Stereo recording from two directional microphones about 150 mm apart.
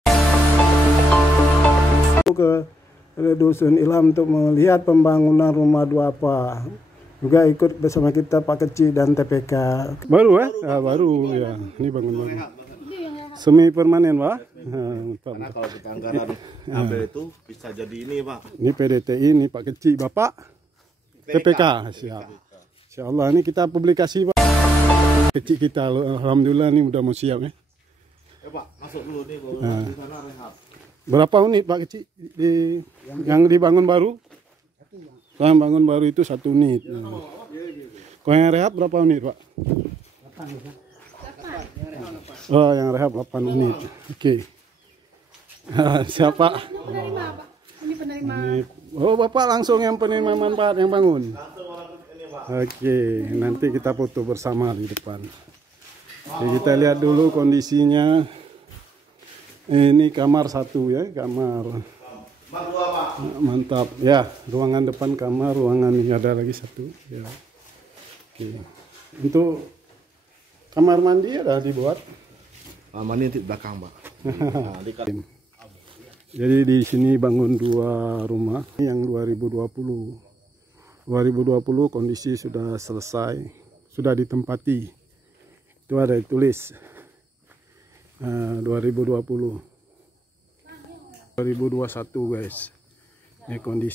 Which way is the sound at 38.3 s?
45° right (ahead or behind).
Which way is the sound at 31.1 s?
30° right (ahead or behind).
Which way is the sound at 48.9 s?
35° right (ahead or behind).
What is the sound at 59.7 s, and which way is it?
Speech, 35° right (ahead or behind).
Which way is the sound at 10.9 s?
40° right (ahead or behind).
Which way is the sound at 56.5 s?
25° right (ahead or behind).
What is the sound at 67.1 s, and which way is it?
Speech, 45° right (ahead or behind).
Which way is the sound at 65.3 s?
10° right (ahead or behind).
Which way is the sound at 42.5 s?
30° right (ahead or behind).